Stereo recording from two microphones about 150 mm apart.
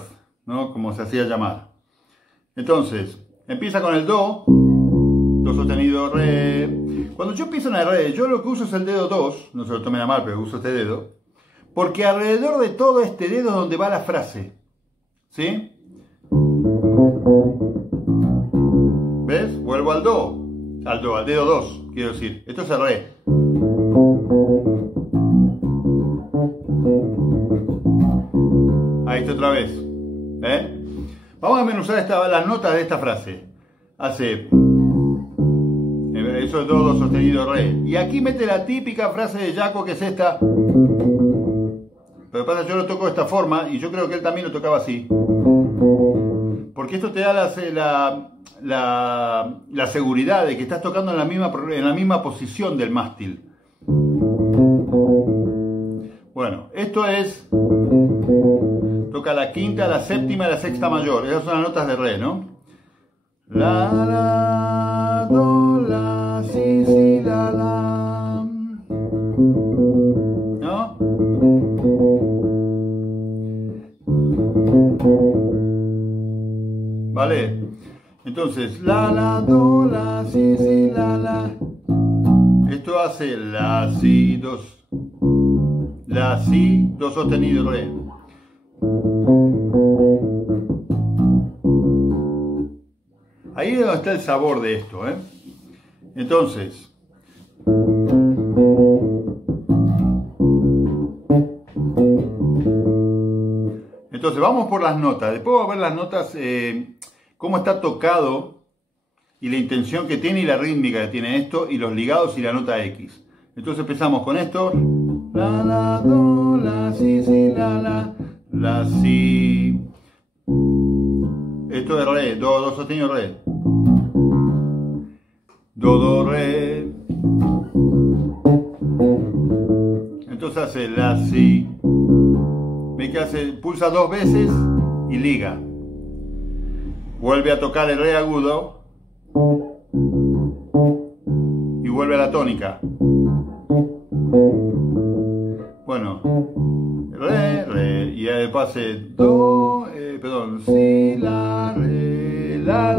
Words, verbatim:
¿no? Como se hacía llamar. Entonces, empieza con el Do, Do sostenido, Re. Cuando yo empiezo en el Re, yo lo que uso es el dedo dos, no se lo tomen a mal, pero uso este dedo, porque alrededor de todo este dedo es donde va la frase. ¿Sí? ¿Ves? Vuelvo al Do, al Do, al dedo dos, quiero decir. Esto es el Re. Ahí está otra vez. ¿Eh? Vamos a desmenuzar esta, las notas de esta frase. Hace... Eso es Do, Do sostenido, Re. Y aquí mete la típica frase de Jaco, que es esta. Pero pasa, yo lo toco de esta forma y yo creo que él también lo tocaba así. Porque esto te da la, la, la, la seguridad de que estás tocando en la, misma, en la misma posición del mástil. Bueno, esto es... Toca la quinta, la séptima y la sexta mayor. Esas son las notas de Re, ¿no? La, la, do, la, si, si, la, la. ¿No? ¿Vale? Entonces, la, la, do, la, si, si, la, la. Esto hace la, si, dos. La, si, do sostenido, Re. Ahí es donde está el sabor de esto, ¿eh? Entonces, entonces vamos por las notas. Después vamos a ver las notas, eh, cómo está tocado y la intención que tiene y la rítmica que tiene esto y los ligados y la nota X. Entonces empezamos con esto. La, la, do, la, si, si, la, la, la, si. Esto es Re, Do, Do sostenido, Re. Do, Do, Re. Entonces hace la, si. Ve que hace, pulsa dos veces y liga. Vuelve a tocar el Re agudo. Y vuelve a la tónica. Bueno, Re, Re. Y después hace Do, eh, perdón, Si, La, Re, La,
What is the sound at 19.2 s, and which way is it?
Music, 10° right (ahead or behind).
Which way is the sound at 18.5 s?
35° right (ahead or behind).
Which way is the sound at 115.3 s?
5° right (ahead or behind).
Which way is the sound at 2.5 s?
Centre (ahead or behind).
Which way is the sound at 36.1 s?
10° right (ahead or behind).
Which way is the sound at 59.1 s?
10° right (ahead or behind).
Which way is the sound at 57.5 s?
30° right (ahead or behind).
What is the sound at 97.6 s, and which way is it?
Music, 40° right (ahead or behind).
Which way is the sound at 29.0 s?
5° right (ahead or behind).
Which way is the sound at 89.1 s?
40° right (ahead or behind).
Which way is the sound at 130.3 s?
Centre (ahead or behind).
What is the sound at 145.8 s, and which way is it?
Speech, 5° right (ahead or behind).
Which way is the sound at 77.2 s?
Centre (ahead or behind).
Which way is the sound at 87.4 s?
5° right (ahead or behind).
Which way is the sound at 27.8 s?
20° right (ahead or behind).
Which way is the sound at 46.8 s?
5° right (ahead or behind).